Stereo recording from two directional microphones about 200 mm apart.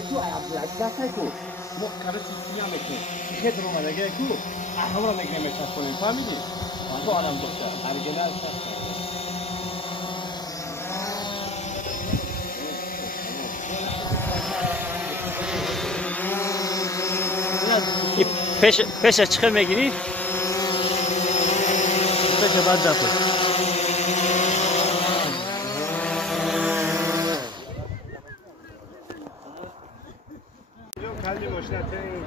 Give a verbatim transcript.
Tu ai ablat da sai tu. Mo care să țineam cu. Ce drum mai legă cu? A nu vrem să ne facem în familie. Tu am doctor. Original să. Peşe peşe çıkmaya giriyor. Peşe bazı. Kaldı boşuna.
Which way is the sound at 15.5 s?
Centre (ahead or behind).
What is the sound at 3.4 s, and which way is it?
Speech, 45° left (ahead or behind).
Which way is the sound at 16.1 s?
10° left (ahead or behind).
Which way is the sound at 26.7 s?
15° right (ahead or behind).